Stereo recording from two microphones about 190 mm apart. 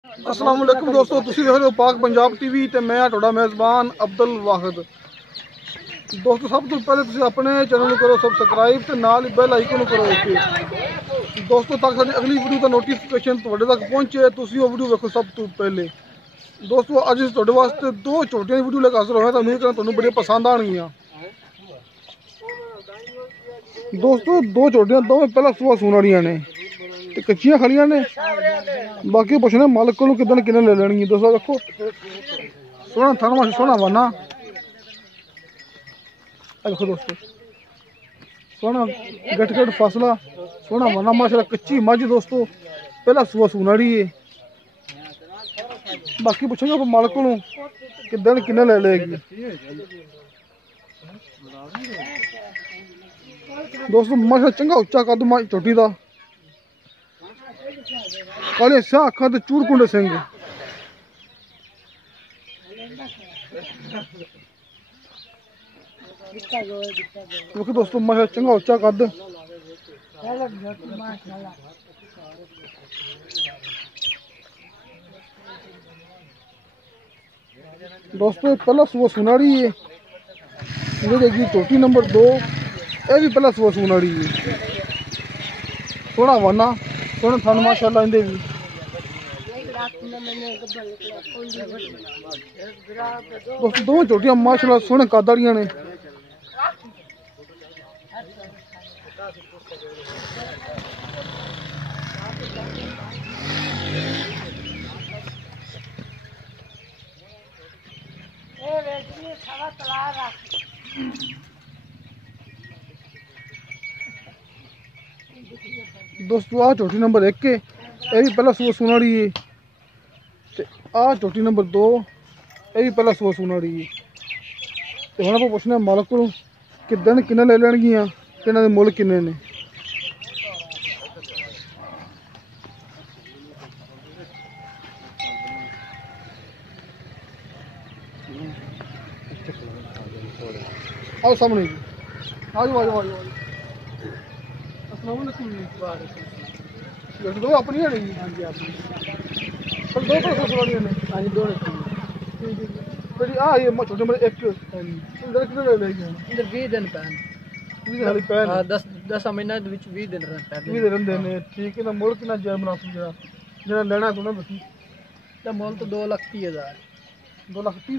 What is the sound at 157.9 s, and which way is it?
A man's voice, 5° left (ahead or behind).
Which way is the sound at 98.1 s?
25° left (ahead or behind).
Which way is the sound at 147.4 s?
5° left (ahead or behind).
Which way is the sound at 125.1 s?
10° right (ahead or behind).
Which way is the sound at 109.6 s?
15° right (ahead or behind).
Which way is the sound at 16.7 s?
Centre (ahead or behind).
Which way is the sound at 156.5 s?
5° right (ahead or behind).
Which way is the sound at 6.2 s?
10° right (ahead or behind).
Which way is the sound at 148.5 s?
45° right (ahead or behind).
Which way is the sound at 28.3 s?
60° right (ahead or behind).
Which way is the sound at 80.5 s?
55° right (ahead or behind).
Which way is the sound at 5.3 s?
50° left (ahead or behind).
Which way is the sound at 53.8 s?
20° right (ahead or behind).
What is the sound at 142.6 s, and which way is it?
Speech, 25° right (ahead or behind).